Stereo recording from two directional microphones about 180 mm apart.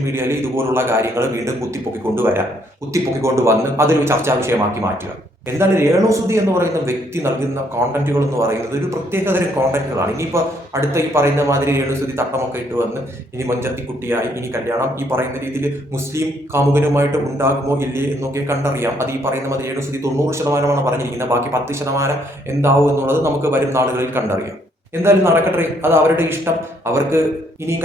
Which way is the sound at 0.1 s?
15° right (ahead or behind).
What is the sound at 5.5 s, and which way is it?
A man's voice, 15° right (ahead or behind).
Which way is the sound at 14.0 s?
15° right (ahead or behind).